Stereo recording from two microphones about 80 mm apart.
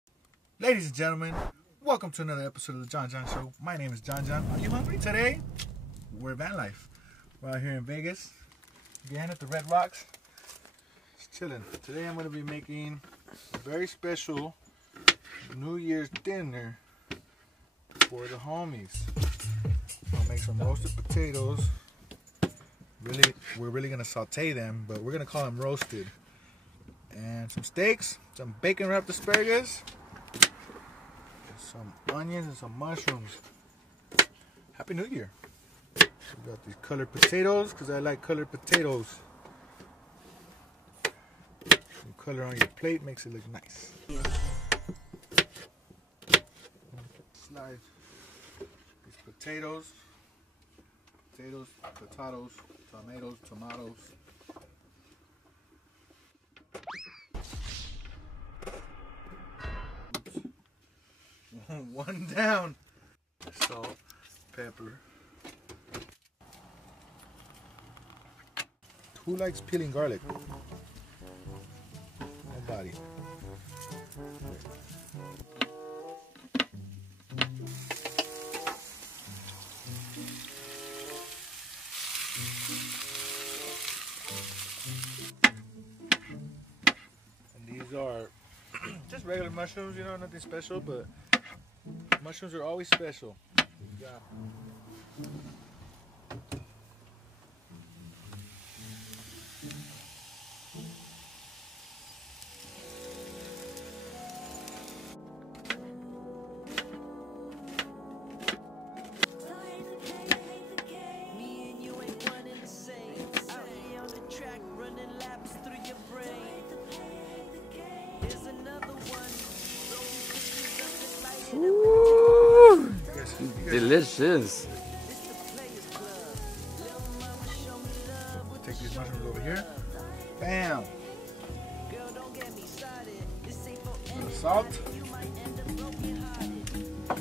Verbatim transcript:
Ladies and gentlemen, welcome to another episode of the John John Show. My name is John John. Are you hungry? Today, we're van life. We're out here in Vegas, again at the Red Rocks. Just chilling. Today I'm going to be making a very special New Year's dinner for the homies. I'll make some roasted potatoes. Really, we're really going to saute them, but we're going to call them roasted. And some steaks, some bacon wrapped asparagus, some onions and some mushrooms. Happy New Year. We got these colored potatoes because I like colored potatoes. Some color on your plate makes it look nice. Slide these potatoes, potatoes, potatoes, tomatoes, tomatoes. One down. Salt, pepper. Who likes peeling garlic? Nobody. And these are just regular mushrooms, you know, nothing special, but mushrooms are always special. Yeah. Delicious. Take these mushrooms over here. Bam. Salt.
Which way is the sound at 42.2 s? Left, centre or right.
Centre.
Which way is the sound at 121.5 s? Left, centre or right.
Centre.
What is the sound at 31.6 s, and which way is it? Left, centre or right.
Speech, centre.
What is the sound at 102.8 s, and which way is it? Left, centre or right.
Rain on surface, centre.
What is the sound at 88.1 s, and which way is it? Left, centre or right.
Speech, centre.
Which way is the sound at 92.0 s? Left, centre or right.
Centre.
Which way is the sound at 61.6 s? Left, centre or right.
Centre.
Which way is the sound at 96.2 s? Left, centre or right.
Right.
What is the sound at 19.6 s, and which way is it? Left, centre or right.
Music, centre.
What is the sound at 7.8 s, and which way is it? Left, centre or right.
Speech, centre.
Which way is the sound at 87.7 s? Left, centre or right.
Centre.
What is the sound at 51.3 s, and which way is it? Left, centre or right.
Speech, centre.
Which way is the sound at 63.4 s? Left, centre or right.
Centre.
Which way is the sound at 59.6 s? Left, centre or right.
Centre.